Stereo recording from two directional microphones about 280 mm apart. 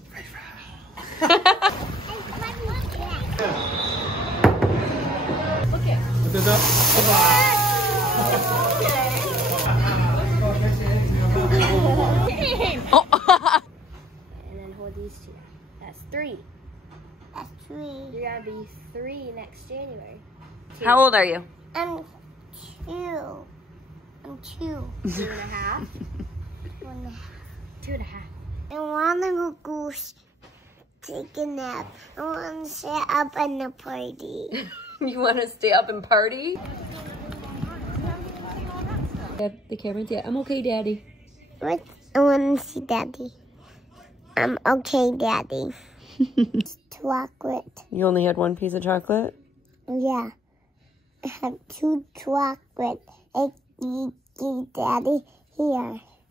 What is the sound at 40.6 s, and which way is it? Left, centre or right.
Speech, centre.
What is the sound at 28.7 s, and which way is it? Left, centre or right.
A child's voice, centre.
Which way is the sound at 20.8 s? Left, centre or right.
Centre.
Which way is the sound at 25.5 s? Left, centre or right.
Right.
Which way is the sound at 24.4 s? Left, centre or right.
Centre.